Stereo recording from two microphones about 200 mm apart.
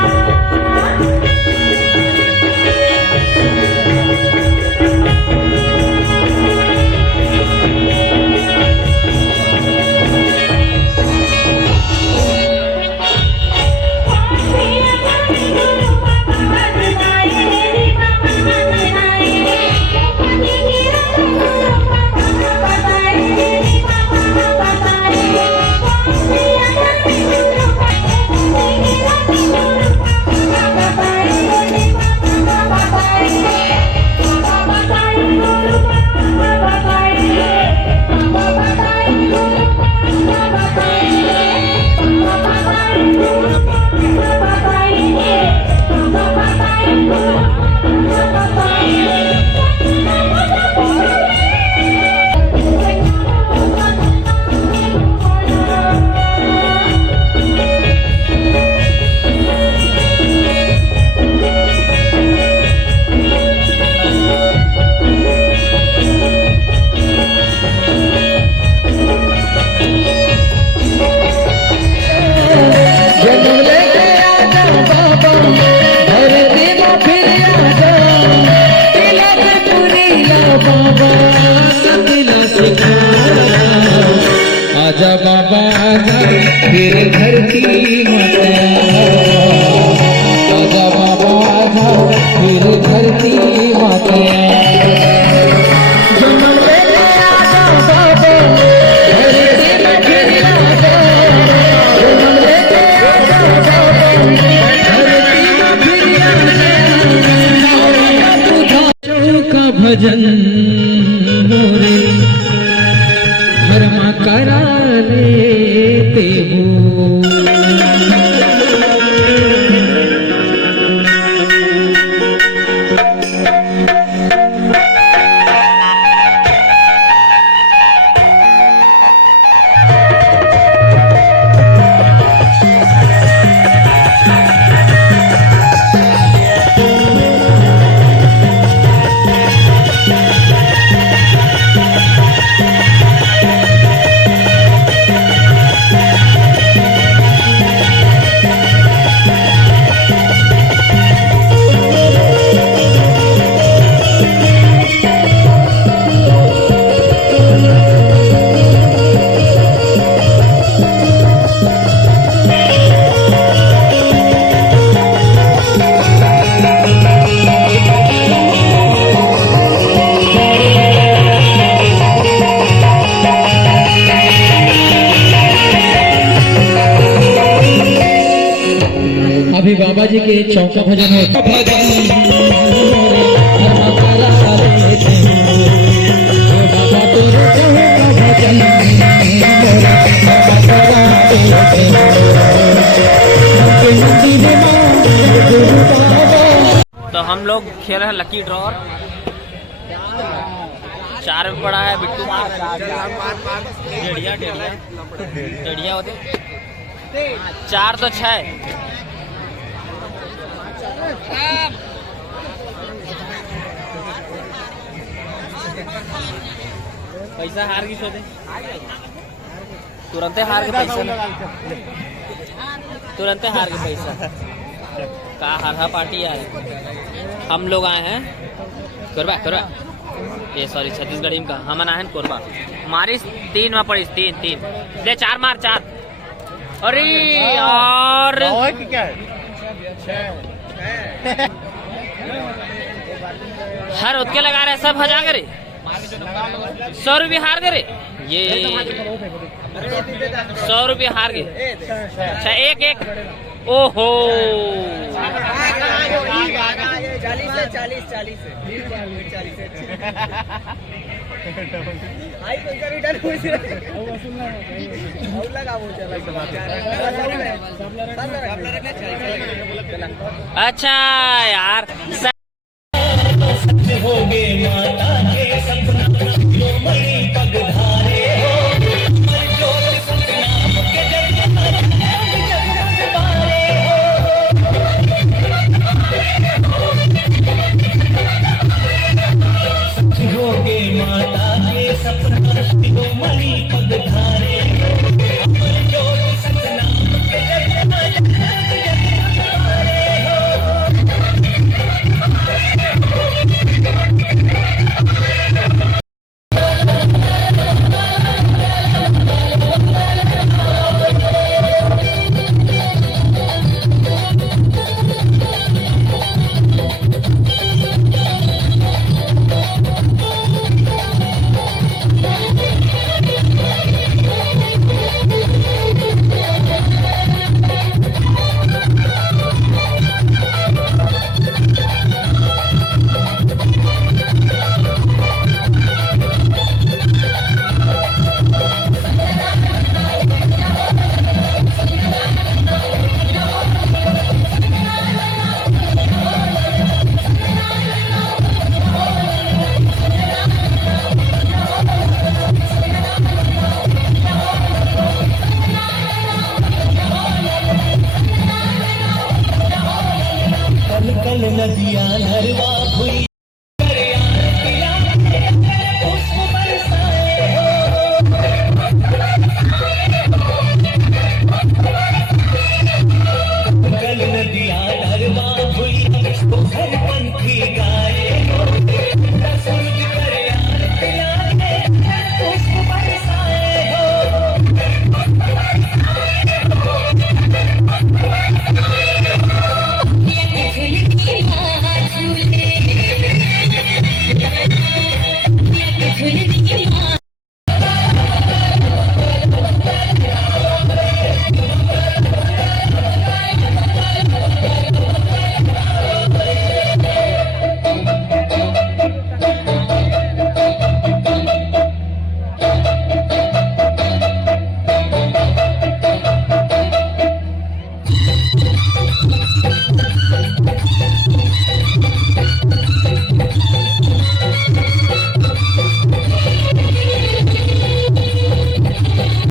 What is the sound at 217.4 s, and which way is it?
Speech, 45° left (ahead or behind).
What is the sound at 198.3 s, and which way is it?
Speech, 20° left (ahead or behind).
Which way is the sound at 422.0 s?
20° left (ahead or behind).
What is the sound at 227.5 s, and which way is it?
Speech, 30° left (ahead or behind).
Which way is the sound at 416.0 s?
20° left (ahead or behind).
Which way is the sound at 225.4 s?
20° left (ahead or behind).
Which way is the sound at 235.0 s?
Centre (ahead or behind).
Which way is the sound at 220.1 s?
20° left (ahead or behind).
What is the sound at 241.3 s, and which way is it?
A man's voice, 5° left (ahead or behind).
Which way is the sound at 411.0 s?
25° left (ahead or behind).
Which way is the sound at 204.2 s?
40° left (ahead or behind).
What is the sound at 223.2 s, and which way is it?
Speech, 20° left (ahead or behind).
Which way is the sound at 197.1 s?
5° left (ahead or behind).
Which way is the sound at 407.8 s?
20° left (ahead or behind).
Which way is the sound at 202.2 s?
5° left (ahead or behind).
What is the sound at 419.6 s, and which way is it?
Music, 20° left (ahead or behind).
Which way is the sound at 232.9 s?
15° right (ahead or behind).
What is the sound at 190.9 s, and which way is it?
Music, 75° right (ahead or behind).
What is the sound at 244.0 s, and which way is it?
A man's voice, 5° left (ahead or behind).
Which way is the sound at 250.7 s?
5° left (ahead or behind).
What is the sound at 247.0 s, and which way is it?
A man's voice, centre (ahead or behind).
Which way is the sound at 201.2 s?
15° right (ahead or behind).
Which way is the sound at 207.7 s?
10° right (ahead or behind).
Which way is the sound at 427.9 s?
25° left (ahead or behind).